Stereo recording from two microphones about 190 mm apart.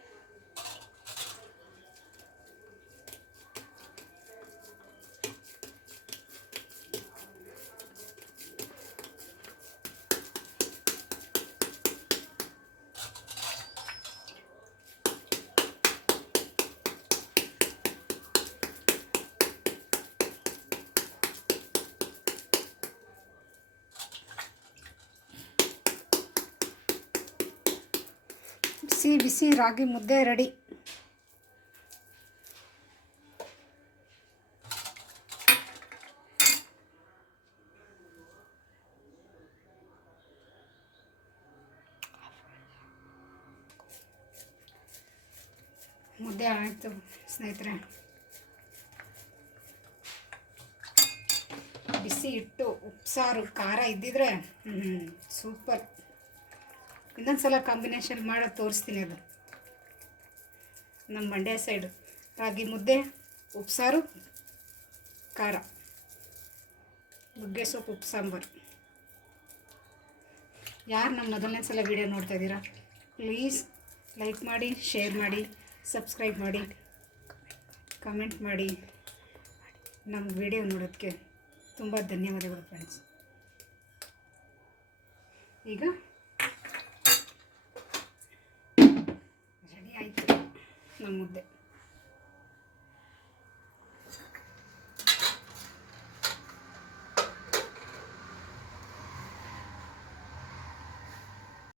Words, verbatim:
ಬಿಸಿ ಬಿಸಿ ರಾಗಿ ಮುದ್ದೆ ರೆಡಿ. ಮುದ್ದೆ ಆಯಿತು ಸ್ನೇಹಿತರೆ. ಬಿಸಿ ಇಟ್ಟು ಉಪ್ಸಾರು ಖಾರ ಇದ್ದಿದ್ರೆ ಹ್ಞೂ ಸೂಪರ್. ಇನ್ನೊಂದು ಸಲ ಕಾಂಬಿನೇಷನ್ ಮಾಡೋದು ತೋರಿಸ್ತೀನಿ. ಅದು ನಮ್ಮ ಮಂಡ್ಯ ಸೈಡು ರಾಗಿ ಮುದ್ದೆ ಉಪ್ಸಾರು ಖಾರ ನುಗ್ಗೆ ಸೊಪ್ಪು ಉಪ್ಪು ಸಾಂಬಾರು. ಯಾರು ನಮ್ಮ ಮೊದಲನೇ ಸಲ ವೀಡಿಯೋ ನೋಡ್ತಾ ಇದ್ದೀರಾ ಪ್ಲೀಸ್ ಲೈಕ್ ಮಾಡಿ, ಶೇರ್ ಮಾಡಿ, ಸಬ್ಸ್ಕ್ರೈಬ್ ಮಾಡಿ, ಕಮೆಂಟ್ ಮಾಡಿ. ನಮ್ಮ ವಿಡಿಯೋ ನೋಡೋದಕ್ಕೆ ತುಂಬ ಧನ್ಯವಾದಗಳು ಫ್ರೆಂಡ್ಸ್. ಈಗ ರೆಡಿ ಆಯಿತು ನಮ್ಮ ಮುದ್ದೆ.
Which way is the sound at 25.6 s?
20° left (ahead or behind).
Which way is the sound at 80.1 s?
35° left (ahead or behind).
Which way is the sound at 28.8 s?
15° left (ahead or behind).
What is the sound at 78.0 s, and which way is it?
Speech, 35° left (ahead or behind).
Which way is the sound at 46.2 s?
45° left (ahead or behind).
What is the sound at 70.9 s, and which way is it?
Speech, 45° left (ahead or behind).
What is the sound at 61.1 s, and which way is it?
Speech, 45° left (ahead or behind).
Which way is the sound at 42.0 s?
35° right (ahead or behind).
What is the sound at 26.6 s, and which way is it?
Music, 20° left (ahead or behind).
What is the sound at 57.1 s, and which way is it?
Speech, 45° left (ahead or behind).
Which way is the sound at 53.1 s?
35° left (ahead or behind).